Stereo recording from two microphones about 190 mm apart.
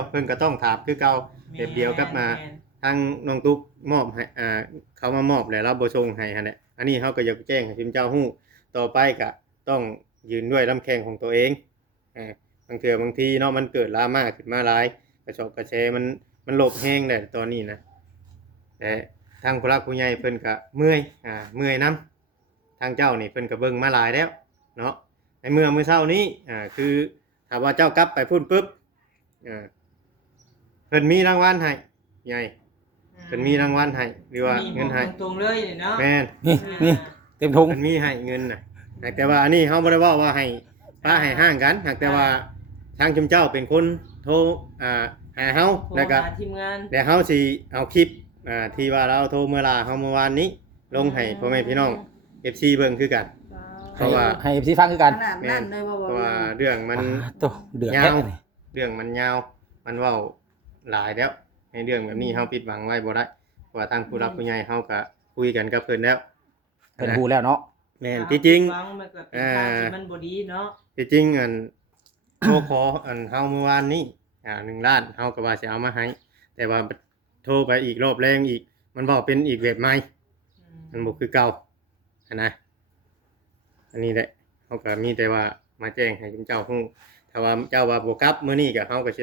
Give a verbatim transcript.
เพิ่นก็ต้องถามคือเก่าแบบเดียวกับมาทางน้องตุ๊กมอบให้อ่าเขามามอบแล้วเราบ่ส่งให้หั่นแหละอันนี้เฮาก็อยากแจ้งให้เจ้าฮู้ต่อไปก็ต้องยืนด้วยลำแข้งของตัวเองเออบางเทื่อบางทีเนาะมันเกิดดราม่าขึ้นมาหลายกระชอกกระแชมันมันลบแห้งได้ตอนนี้นะแต่ทางผู้หลักผู้ใหญ่เพิ่นก็เมื่อยอ่าเมื่อยนำทางเจ้านี่เพิ่นก็เบิ่งมาหลายแล้วเนาะในเมื่อมื้อเช้านี้อ่าคือถ้าว่าเจ้ากลับไปพุ่นปึ๊บอ่าเพิ่นมีรางวัลให้ใหญ่เพิ่นมีรางวัลให้หรือว่าเงินให้ตรงๆเลยเนาะแม่นนี่นี่เต็มถุงเพิ่นมีให้เงินน่ะแต่ว่าอันนี้เฮาบ่ได้เว้าว่าให้ป้าให้ห้างกันแต่ว่าทางชุมเจ้าเป็นคนโทรอ่าหาเฮาแล้วก็ทีมงานแล้วเฮาสิเอาคลิปอ่าที่ว่าเราโทรเมื่อลาเฮาเมื่อวานนี้ลงให้พ่อแม่พี่น้อง เอฟ ซี เบิ่งคือกันเพราะว่าให้ เอฟ ซี ฟังคือกันนั่นเลยบ่บ่เพราะว่าเรื่องมันโตเดือดแท้นี่เรื่องมันยาวมันเว้าหลายแล้วในเรื่องแบบนี้เฮาปิดบังไว้บ่ได้เพราะว่าทางผู้รับผู้ใหญ่เฮาก็คุยกันกับเพิ่นแล้วเพิ่นฮู้แล้วเนาะแม่นที่จริงเอ่อมันบ่ดีเนาะที่จริงอันโทรขออันเฮาเมื่อวานนี้อ่าหนึ่งล้านเฮาก็ว่าสิเอามาให้แต่ว่าโทรไปอีกรอบแรงอีกมันบอกเป็นอีกแบบใหม่มันบ่คือเก่านะอันนี้แหละเฮาก็มีแต่ว่ามาแจ้งให้เจ้าฮู้ถ้าว่าเจ้าว่าบ่กลับมื้อนี้ก็เฮาก็สิ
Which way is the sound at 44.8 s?
55° right (ahead or behind).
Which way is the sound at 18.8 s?
55° right (ahead or behind).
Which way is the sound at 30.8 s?
55° right (ahead or behind).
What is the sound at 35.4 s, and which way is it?
Speech, 65° left (ahead or behind).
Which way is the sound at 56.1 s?
60° right (ahead or behind).